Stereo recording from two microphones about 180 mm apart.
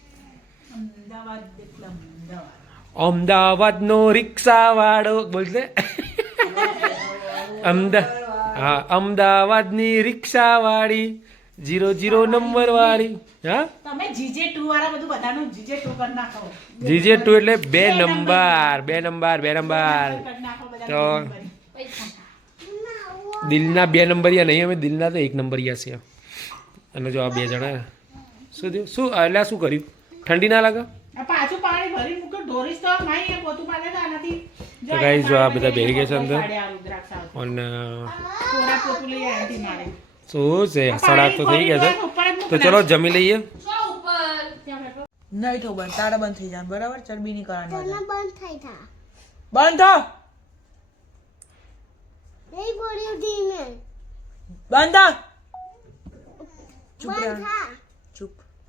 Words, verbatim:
અમદાવાદ નો રિક્ષા વાળો બોલશે અમદાવાદ હા અમદાવાદ ની રિક્ષા વાળી જીરો જીરો નંબર વાળી હા તમે જીજે ટુ વાળા બધું બધાનું જીજે ટુ કરી નાખો જીજે ટુ એટલે બે નંબર બે નંબર બે નંબર તો દિલના બે નંબરિયા નહીં અમે દિલના તો એક નંબરિયા છે અને જો આ બે જણા શું થયું શું એટલે શું કર્યું ઠંડી ના લાગે પાછું પાણી ભરી મૂકો ઢોરીસ તો માઈ પોતું પાડે તો આનાથી તો ગાઈસ જો આ બધા બેહી ગયા છે અંદર અને થોડા પોતું લઈ આંટી મારે શું છે સડા તો થઈ ગયા છે તો ચલો જમી લઈએ નહીં તો બંધ તારા બંધ થઈ જાય બરાબર ચરબી ની કરવાની તને બંધ થઈ થા બંધ થા નહીં બોલ્યો ધીમે બંધ થા ચૂપ રહે ચૂપ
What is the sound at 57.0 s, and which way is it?
Speech, 15° left (ahead or behind).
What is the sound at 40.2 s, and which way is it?
Speech, 20° left (ahead or behind).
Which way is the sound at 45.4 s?
20° left (ahead or behind).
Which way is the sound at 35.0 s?
10° left (ahead or behind).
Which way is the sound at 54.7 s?
10° left (ahead or behind).